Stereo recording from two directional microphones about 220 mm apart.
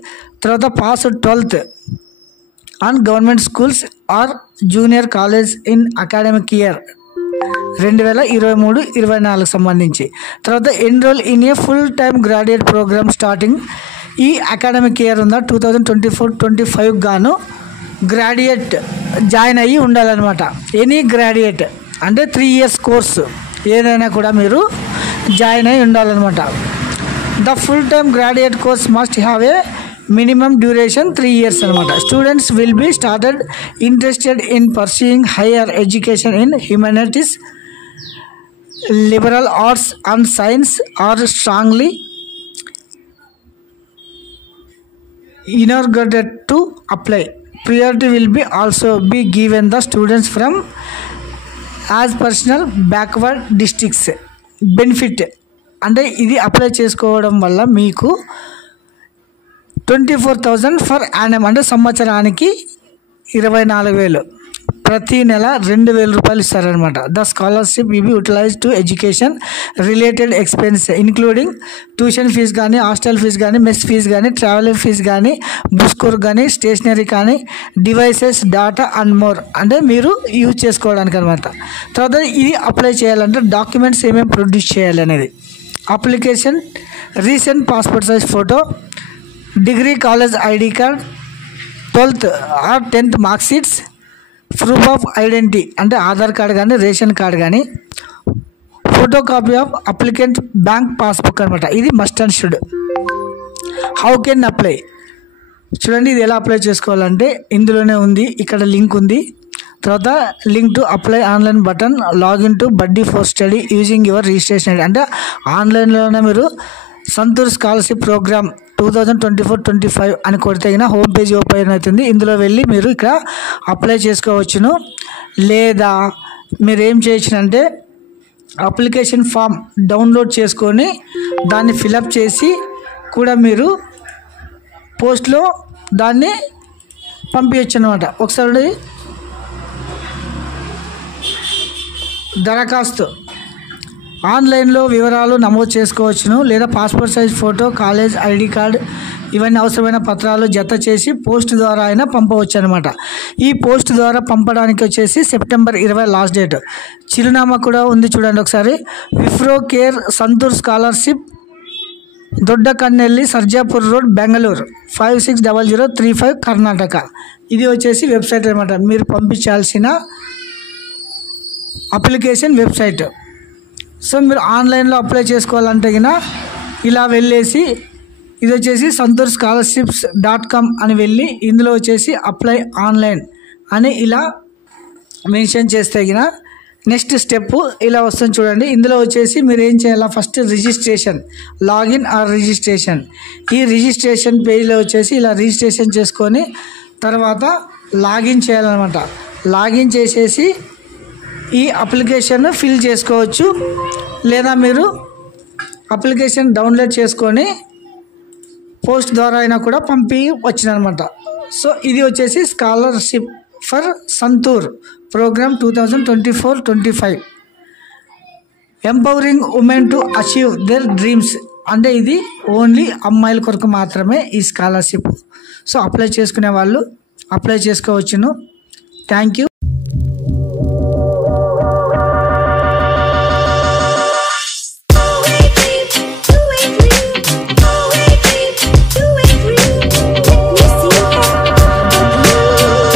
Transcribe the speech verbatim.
తర్వాత pass twelfth on government schools are junior college in academic year రెండు వేల ఇరవై మూడు ఇరవై నాలుగు సంబంధించి. తర్వాత enrol in a full time graduate programme starting ఈ అకాడమిక్ ఇయర్ ఉందా two thousand twenty four twenty five గాను గ్రాడ్యుయేట్ జాయిన్ అయ్యి ఉండాలన్నమాట. ఎనీ గ్రాడ్యుయేట్ అంటే త్రీ ఇయర్స్ కోర్సు ఏదైనా కూడా మీరు జాయిన్ అయ్యి ఉండాలన్నమాట. The full time graduate course must have a minimum duration three years అనమాట. Students will be started interested in pursuing higher education in humanities, liberal arts and science or strongly ఇనార్గేటెడ్ to apply. Priority will be also be given the students from as personal backward districts. Benefit అంటే ఇది apply చేసుకోవడం వల్ల మీకు twenty four thousand for Yanam అంటే సంవత్సరానికి ఇరవై నాలుగు వేలు ప్రతి నెల రెండు వేల రూపాయలు ఇస్తారనమాట. The scholarship will be utilise to education related expense including tuition fee కానీ, హాస్టల్ ఫీజు కానీ, మెస్ ఫీజు కానీ, ట్రావెలింగ్ ఫీజు కానీ, బుక్స్ కొరకు కానీ, స్టేషనరీ కానీ, డివైసెస్, డేటా అండ్ మోర్ అంటే మీరు యూజ్ చేసుకోవడానికి అనమాట. తర్వాత ఇది అప్లై చేయాలంటే డాక్యుమెంట్స్ ఏమేమి ప్రొడ్యూస్ చేయాలి అనేది application, recent passport size photo, degree college ID card, twelfth or tenth mark sheets, proof of identity అంటే ఆధార్ కార్డ్ కానీ, రేషన్ కార్డ్ కానీ, photo copy of applicant bank passbook అనమాట. ఇది must and should. How can apply చూడండి, ఇది ఎలా apply చేసుకోవాలంటే ఇందులోనే ఉంది, ఇక్కడ లింక్ ఉంది. తర్వాత link to apply online button, login to బడ్డీ for study using your registration ID అంటే ఆన్లైన్లోనే మీరు Santoor scholarship programme two thousand twenty four twenty five అని కొడితే హోమ్ పేజ్ ఓపెన్ అవుతుంది. ఇందులో వెళ్ళి మీరు ఇక్కడ అప్లై చేసుకోవచ్చును. లేదా మీరు ఏం చేయొచ్చునంటే అప్లికేషన్ ఫామ్ డౌన్లోడ్ చేసుకొని దాన్ని ఫిలప్ చేసి కూడా మీరు పోస్ట్లో దాన్ని పంపించచ్చు అనమాట. ఒకసారి దరఖాస్తు ఆన్లైన్లో వివరాలు నమోదు చేసుకోవచ్చును. లేదా passport size photo, college ID card ఇవన్నీ అవసరమైన పత్రాలు జత చేసి పోస్ట్ ద్వారా అయినా పంపవచ్చు అనమాట. ఈ పోస్ట్ ద్వారా పంపడానికి వచ్చేసి సెప్టెంబర్ ఇరవై లాస్ట్ డేట్. చిరునామా కూడా ఉంది చూడండి ఒకసారి. Wipro care Santoor scholarship, దొడ్డకన్నెల్లి, Sarjapur road, Bengaluru five six double zero three five Karnataka. ఇది వచ్చేసి వెబ్సైట్ అనమాట. మీరు పంపించాల్సిన అప్లికేషన్ వెబ్సైట్. సో మీరు ఆన్లైన్లో అప్లై చేసుకోవాలంటే కినా ఇలా వెళ్ళేసి ఇది వచ్చేసి సంతూర్ స్కాలర్షిప్స్ డాట్ కామ్ అని వెళ్ళి ఇందులో వచ్చేసి అప్లై ఆన్లైన్ అని ఇలా మెన్షన్ చేస్తే కినా నెక్స్ట్ స్టెప్ ఇలా వస్తుంది చూడండి. ఇందులో వచ్చేసి మీరు ఏం చేయాలా, first registration, login are registration. ఈ రిజిస్ట్రేషన్ పేజ్లో వచ్చేసి ఇలా రిజిస్ట్రేషన్ చేసుకొని తర్వాత లాగిన్ చేయాలన్నమాట. లాగిన్ చేసేసి ఈ అప్లికేషన్ ఫిల్ చేసుకోవచ్చు. లేదా మీరు అప్లికేషన్ డౌన్లోడ్ చేసుకొని పోస్ట్ ద్వారా అయినా కూడా పంపి వచ్చిననమాట. సో ఇది వచ్చేసి scholarship for Santoor programme two thousand twenty four twenty five empowering women to achieve there dreams అంటే ఇది ఓన్లీ అమ్మాయిల కొరకు మాత్రమే ఈ స్కాలర్షిప్. సో అప్లై చేసుకునే వాళ్ళు అప్లై చేసుకోవచ్చును. Thank you.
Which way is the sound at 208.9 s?
50° left (ahead or behind).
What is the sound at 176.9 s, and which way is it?
Speech, 50° left (ahead or behind).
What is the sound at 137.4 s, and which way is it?
A man's voice, 50° left (ahead or behind).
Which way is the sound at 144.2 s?
50° left (ahead or behind).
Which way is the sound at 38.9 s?
50° left (ahead or behind).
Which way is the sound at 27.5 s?
50° left (ahead or behind).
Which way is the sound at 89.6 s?
55° left (ahead or behind).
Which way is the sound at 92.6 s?
50° left (ahead or behind).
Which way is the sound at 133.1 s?
45° left (ahead or behind).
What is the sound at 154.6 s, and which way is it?
A man's voice, 50° left (ahead or behind).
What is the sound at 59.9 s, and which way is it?
A man's voice, 50° left (ahead or behind).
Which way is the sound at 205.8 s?
45° left (ahead or behind).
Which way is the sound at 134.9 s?
50° left (ahead or behind).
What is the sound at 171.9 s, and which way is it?
A man's voice, 50° left (ahead or behind).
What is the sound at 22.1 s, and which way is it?
Speech, 50° left (ahead or behind).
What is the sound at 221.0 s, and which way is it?
Speech, 45° left (ahead or behind).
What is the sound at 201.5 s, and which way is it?
A man's voice, 45° left (ahead or behind).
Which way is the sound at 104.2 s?
50° left (ahead or behind).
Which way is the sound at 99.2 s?
50° left (ahead or behind).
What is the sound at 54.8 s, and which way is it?
A man's voice, 50° left (ahead or behind).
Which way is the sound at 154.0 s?
50° left (ahead or behind).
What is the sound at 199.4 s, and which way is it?
A man's voice, 45° left (ahead or behind).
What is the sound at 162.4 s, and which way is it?
A man's voice, 50° left (ahead or behind).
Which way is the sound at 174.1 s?
55° left (ahead or behind).